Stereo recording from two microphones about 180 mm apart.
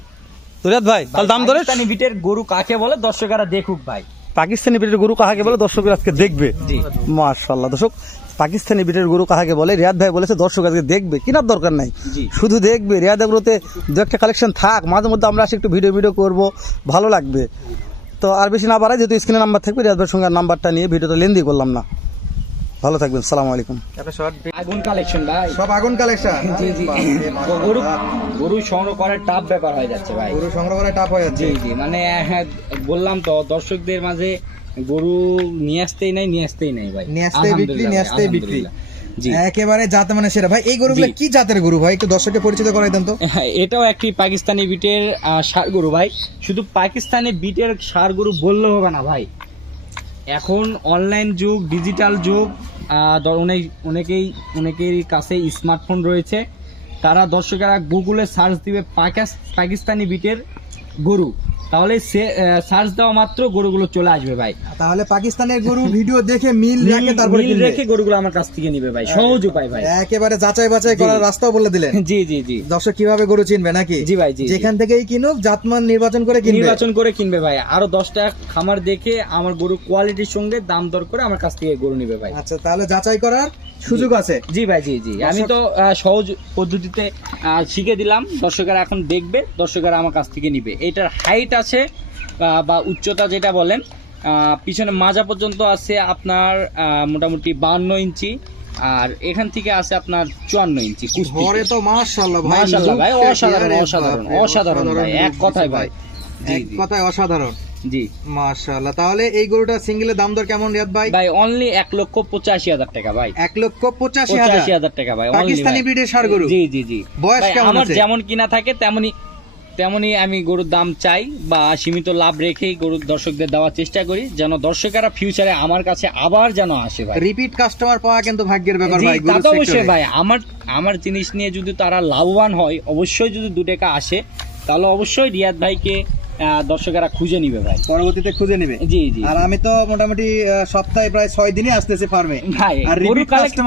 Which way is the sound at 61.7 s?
55° right (ahead or behind).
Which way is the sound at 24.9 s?
35° right (ahead or behind).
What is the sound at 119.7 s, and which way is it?
Speech, 45° right (ahead or behind).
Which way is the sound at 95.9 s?
60° right (ahead or behind).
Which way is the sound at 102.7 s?
50° right (ahead or behind).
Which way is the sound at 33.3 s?
50° right (ahead or behind).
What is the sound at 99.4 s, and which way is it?
Speech, 40° right (ahead or behind).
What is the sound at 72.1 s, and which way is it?
Speech, 65° right (ahead or behind).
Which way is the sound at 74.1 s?
60° right (ahead or behind).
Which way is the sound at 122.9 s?
55° right (ahead or behind).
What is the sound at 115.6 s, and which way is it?
Speech, 60° right (ahead or behind).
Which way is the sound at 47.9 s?
45° right (ahead or behind).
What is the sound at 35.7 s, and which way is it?
Speech, 40° right (ahead or behind).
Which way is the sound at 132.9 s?
50° right (ahead or behind).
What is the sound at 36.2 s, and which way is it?
Speech, 60° right (ahead or behind).